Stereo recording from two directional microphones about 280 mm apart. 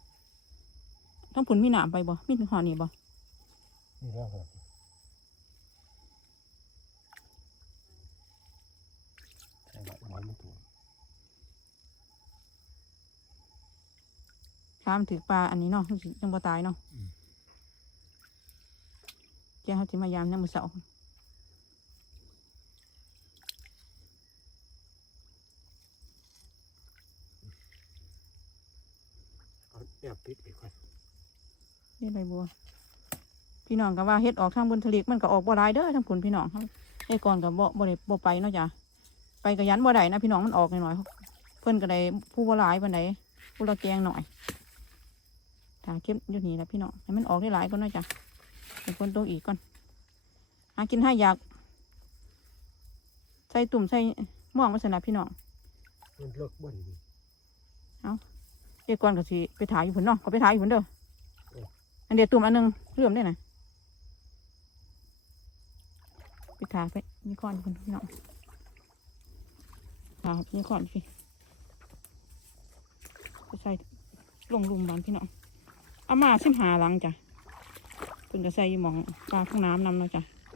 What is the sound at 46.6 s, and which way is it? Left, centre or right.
Speech, centre.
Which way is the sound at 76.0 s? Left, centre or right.
Left.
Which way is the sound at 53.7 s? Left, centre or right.
Centre.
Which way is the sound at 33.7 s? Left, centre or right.
Centre.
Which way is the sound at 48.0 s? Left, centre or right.
Centre.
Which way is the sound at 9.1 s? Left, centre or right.
Centre.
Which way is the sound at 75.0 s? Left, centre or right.
Left.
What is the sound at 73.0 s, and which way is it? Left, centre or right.
Rowboat, centre.